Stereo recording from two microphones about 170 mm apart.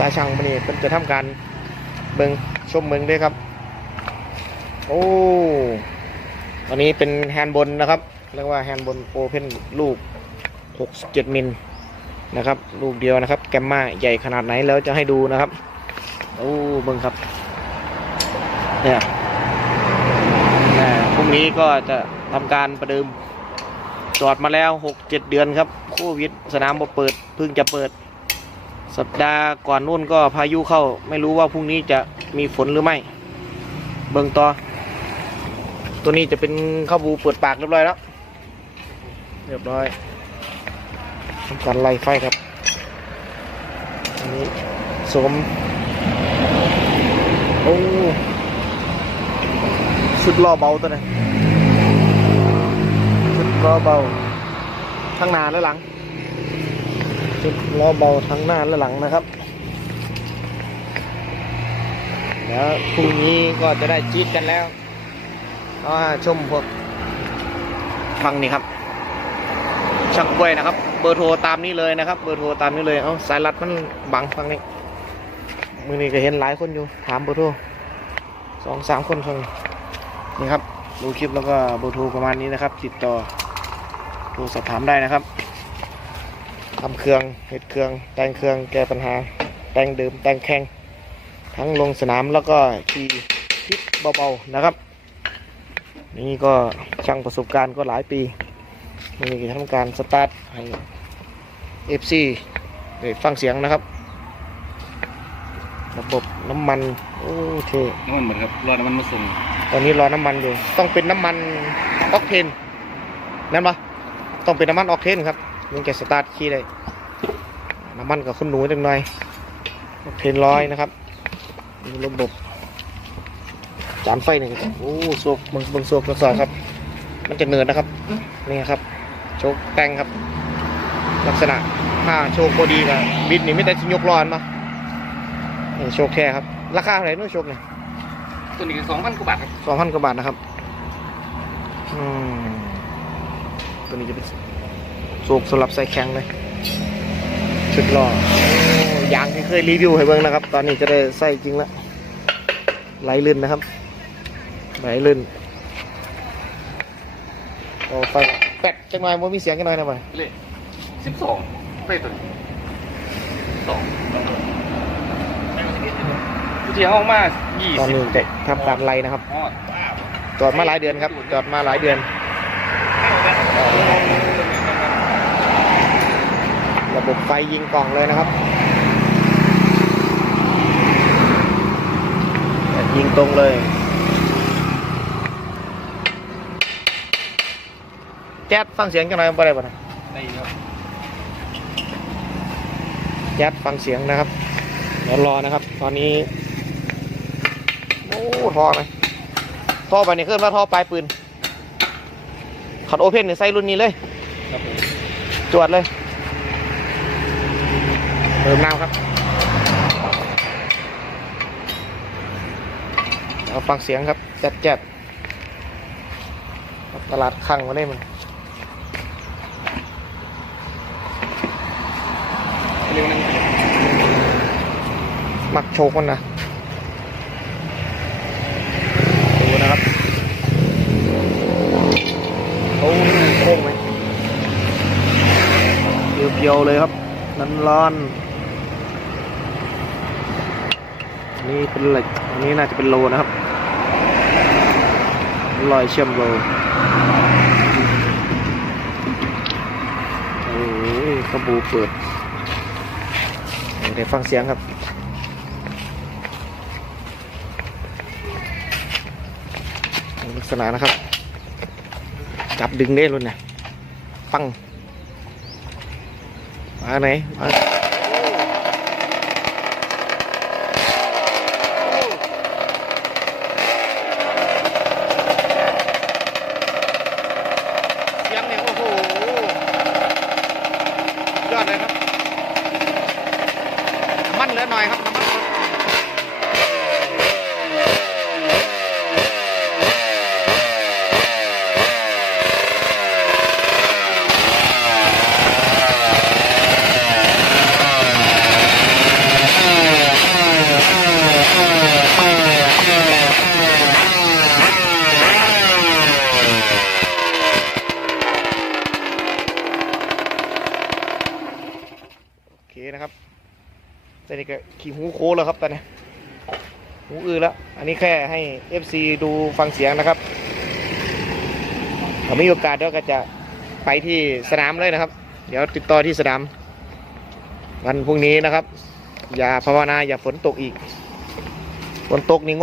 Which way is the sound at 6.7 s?
Centre (ahead or behind).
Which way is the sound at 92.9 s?
75° left (ahead or behind).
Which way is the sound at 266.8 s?
Centre (ahead or behind).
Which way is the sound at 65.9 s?
20° left (ahead or behind).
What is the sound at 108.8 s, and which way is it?
Speech, 40° left (ahead or behind).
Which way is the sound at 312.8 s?
Centre (ahead or behind).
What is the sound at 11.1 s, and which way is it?
Speech, 5° left (ahead or behind).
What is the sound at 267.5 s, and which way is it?
Vehicle, 15° left (ahead or behind).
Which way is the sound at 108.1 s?
55° left (ahead or behind).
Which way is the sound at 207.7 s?
50° left (ahead or behind).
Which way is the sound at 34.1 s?
10° right (ahead or behind).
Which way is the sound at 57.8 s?
35° left (ahead or behind).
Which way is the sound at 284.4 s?
Centre (ahead or behind).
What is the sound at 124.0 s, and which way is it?
Speech, 25° right (ahead or behind).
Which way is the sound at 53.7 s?
20° right (ahead or behind).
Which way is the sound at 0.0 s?
20° right (ahead or behind).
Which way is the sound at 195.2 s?
35° right (ahead or behind).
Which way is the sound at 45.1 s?
5° right (ahead or behind).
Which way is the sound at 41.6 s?
15° right (ahead or behind).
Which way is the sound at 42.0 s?
Centre (ahead or behind).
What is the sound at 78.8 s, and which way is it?
Speech, 5° left (ahead or behind).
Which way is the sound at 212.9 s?
15° left (ahead or behind).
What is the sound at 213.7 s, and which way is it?
Speech, 5° right (ahead or behind).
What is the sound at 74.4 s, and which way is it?
Speech, 15° left (ahead or behind).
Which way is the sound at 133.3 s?
5° right (ahead or behind).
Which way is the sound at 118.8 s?
10° right (ahead or behind).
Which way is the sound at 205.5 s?
5° right (ahead or behind).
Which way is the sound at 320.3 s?
75° left (ahead or behind).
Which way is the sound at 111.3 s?
65° left (ahead or behind).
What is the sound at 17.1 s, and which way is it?
Speech, 5° right (ahead or behind).